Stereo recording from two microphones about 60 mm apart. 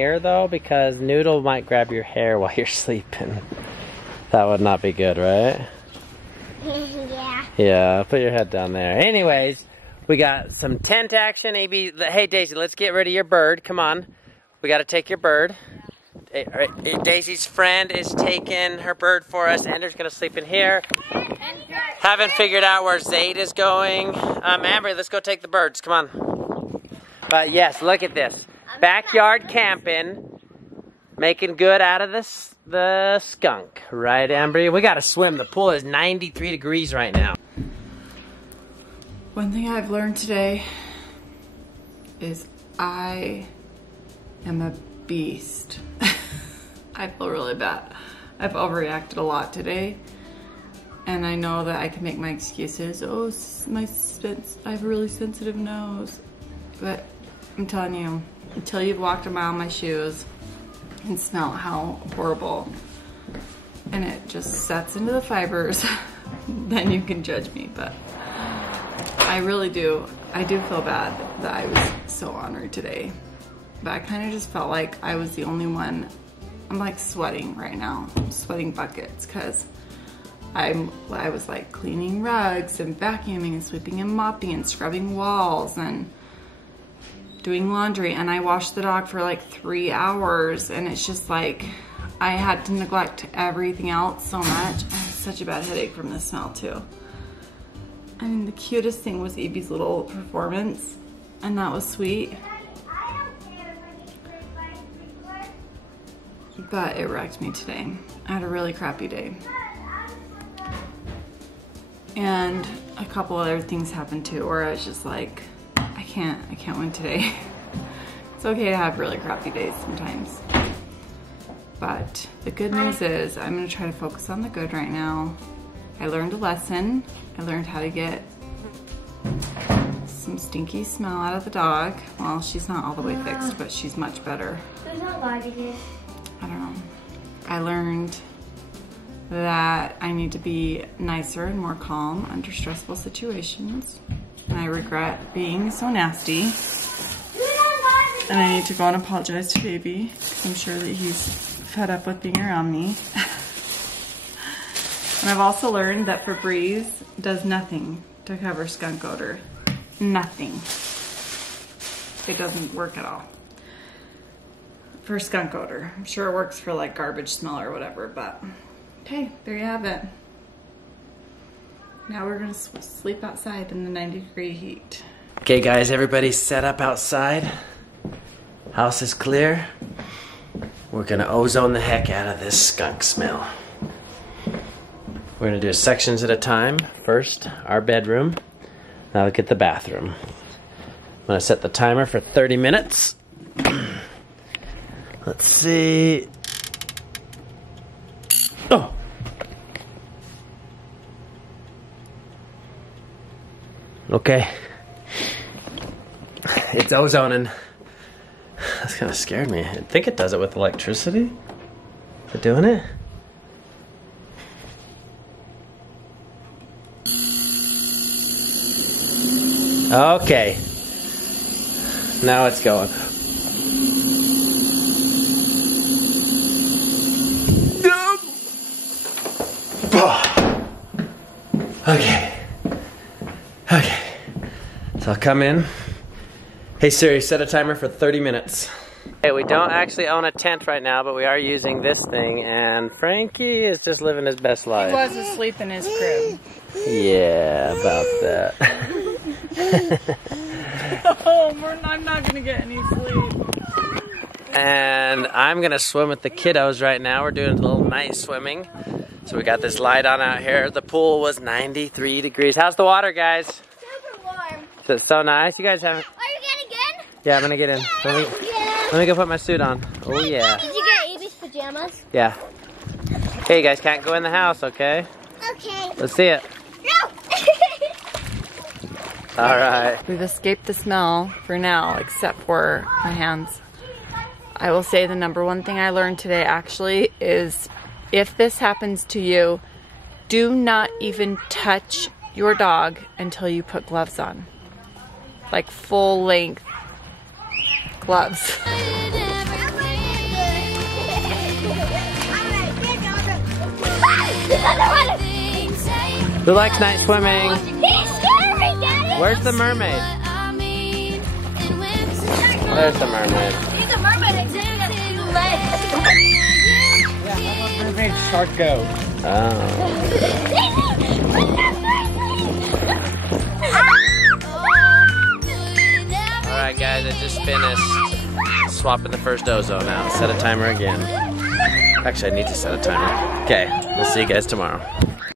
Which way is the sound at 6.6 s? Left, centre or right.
Right.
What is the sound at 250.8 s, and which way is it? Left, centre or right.
Speech, left.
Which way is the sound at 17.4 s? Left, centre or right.
Centre.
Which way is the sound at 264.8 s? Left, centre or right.
Left.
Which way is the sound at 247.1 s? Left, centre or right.
Left.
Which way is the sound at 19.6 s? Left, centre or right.
Left.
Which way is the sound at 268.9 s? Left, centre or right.
Left.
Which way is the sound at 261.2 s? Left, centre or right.
Centre.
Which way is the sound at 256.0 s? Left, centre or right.
Centre.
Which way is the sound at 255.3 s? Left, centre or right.
Centre.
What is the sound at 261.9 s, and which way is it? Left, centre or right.
Speech, left.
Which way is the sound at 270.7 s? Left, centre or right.
Left.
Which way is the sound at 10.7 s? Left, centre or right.
Left.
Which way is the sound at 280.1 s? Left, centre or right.
Centre.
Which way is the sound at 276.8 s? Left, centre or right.
Centre.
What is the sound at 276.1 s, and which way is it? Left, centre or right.
Speech, centre.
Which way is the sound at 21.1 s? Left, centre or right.
Right.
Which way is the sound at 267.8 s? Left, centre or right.
Centre.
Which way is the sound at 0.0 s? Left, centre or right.
Left.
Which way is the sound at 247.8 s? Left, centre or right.
Centre.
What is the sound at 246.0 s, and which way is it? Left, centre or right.
Speech, centre.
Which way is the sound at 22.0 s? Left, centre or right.
Centre.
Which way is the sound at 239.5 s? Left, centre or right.
Centre.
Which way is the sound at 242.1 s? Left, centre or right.
Left.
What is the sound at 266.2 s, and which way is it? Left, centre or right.
Children playing, centre.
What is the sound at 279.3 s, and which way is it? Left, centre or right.
Speech, right.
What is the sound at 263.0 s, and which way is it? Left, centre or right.
Speech, centre.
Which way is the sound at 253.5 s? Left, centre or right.
Right.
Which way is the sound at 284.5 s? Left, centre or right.
Centre.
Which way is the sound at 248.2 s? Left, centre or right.
Left.